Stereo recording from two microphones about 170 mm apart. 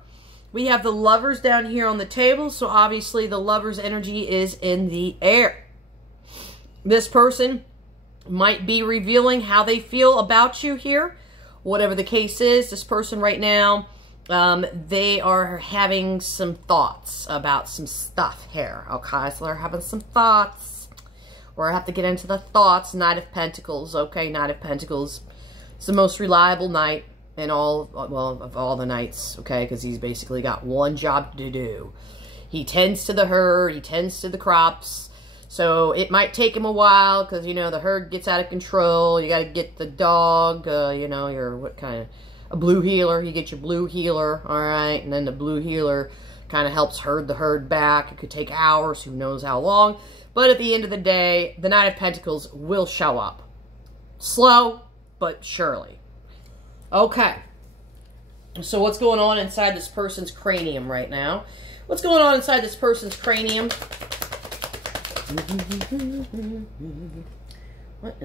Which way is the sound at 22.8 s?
25° right (ahead or behind).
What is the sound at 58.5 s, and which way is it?
Speech, 30° right (ahead or behind).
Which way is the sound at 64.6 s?
25° right (ahead or behind).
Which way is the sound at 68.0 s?
20° right (ahead or behind).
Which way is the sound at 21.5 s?
25° right (ahead or behind).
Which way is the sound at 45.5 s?
25° right (ahead or behind).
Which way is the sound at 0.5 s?
30° right (ahead or behind).